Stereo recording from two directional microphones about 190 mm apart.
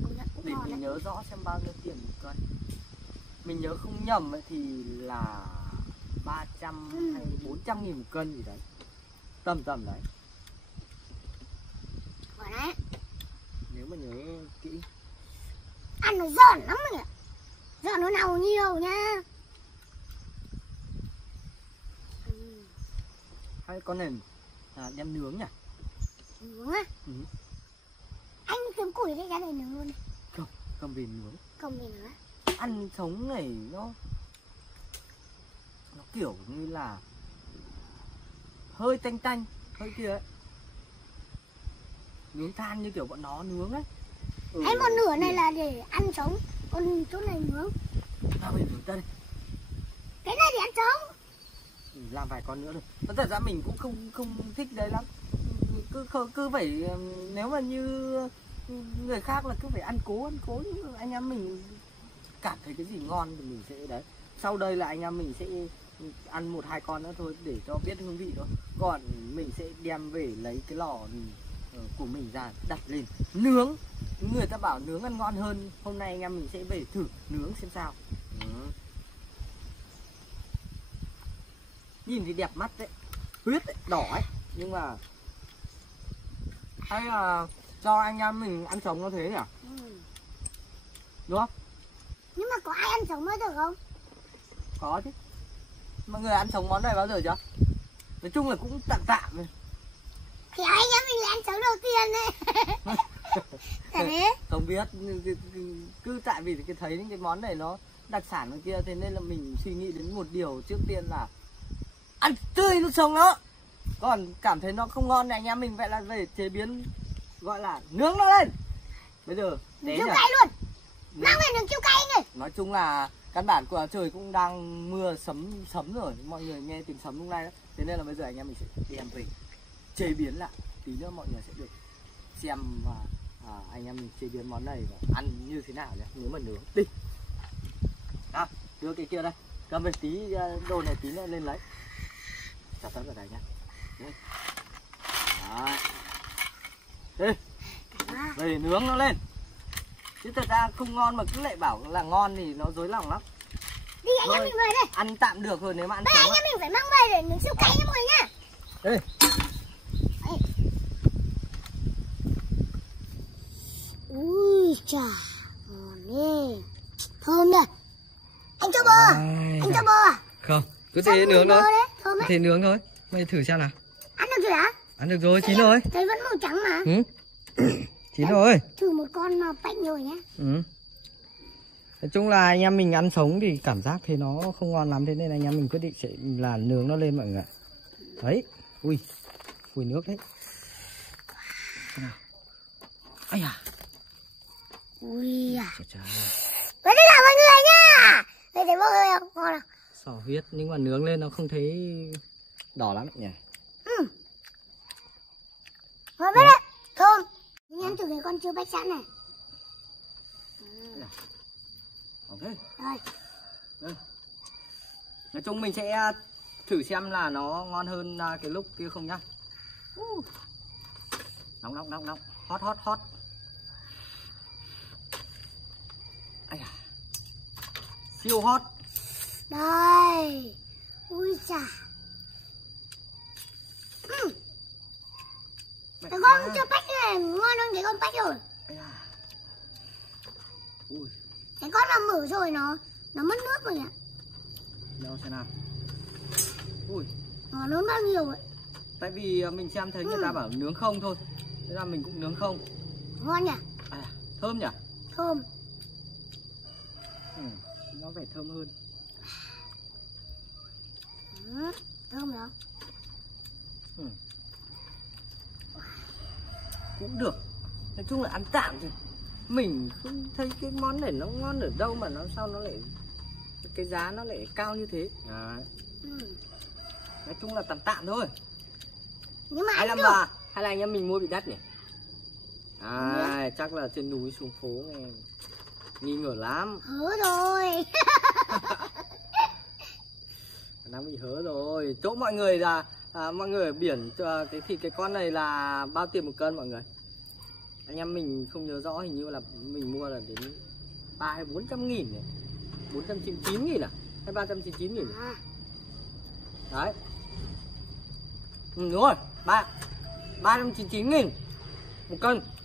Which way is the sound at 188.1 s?
10° left (ahead or behind).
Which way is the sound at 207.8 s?
Centre (ahead or behind).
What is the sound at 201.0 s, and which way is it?
Speech, 5° left (ahead or behind).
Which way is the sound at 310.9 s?
Centre (ahead or behind).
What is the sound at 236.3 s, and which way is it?
A child's voice, centre (ahead or behind).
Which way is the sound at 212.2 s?
Centre (ahead or behind).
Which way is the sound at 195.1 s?
5° right (ahead or behind).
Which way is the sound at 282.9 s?
Centre (ahead or behind).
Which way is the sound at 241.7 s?
5° right (ahead or behind).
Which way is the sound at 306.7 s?
Centre (ahead or behind).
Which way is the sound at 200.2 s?
5° left (ahead or behind).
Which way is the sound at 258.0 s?
Centre (ahead or behind).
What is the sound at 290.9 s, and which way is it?
Speech, centre (ahead or behind).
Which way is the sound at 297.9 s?
5° left (ahead or behind).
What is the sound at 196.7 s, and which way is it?
Cat, 10° left (ahead or behind).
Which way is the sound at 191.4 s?
5° right (ahead or behind).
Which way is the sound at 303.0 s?
Centre (ahead or behind).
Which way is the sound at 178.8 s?
5° right (ahead or behind).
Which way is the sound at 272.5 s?
10° left (ahead or behind).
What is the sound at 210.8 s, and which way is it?
Wild animals, centre (ahead or behind).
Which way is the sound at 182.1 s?
10° left (ahead or behind).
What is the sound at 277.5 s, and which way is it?
Speech, centre (ahead or behind).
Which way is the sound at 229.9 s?
15° right (ahead or behind).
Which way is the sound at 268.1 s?
5° left (ahead or behind).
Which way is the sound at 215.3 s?
5° left (ahead or behind).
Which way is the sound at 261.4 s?
Centre (ahead or behind).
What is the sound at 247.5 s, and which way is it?
Speech, centre (ahead or behind).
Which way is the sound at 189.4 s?
10° left (ahead or behind).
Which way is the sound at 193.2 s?
5° left (ahead or behind).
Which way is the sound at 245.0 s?
5° left (ahead or behind).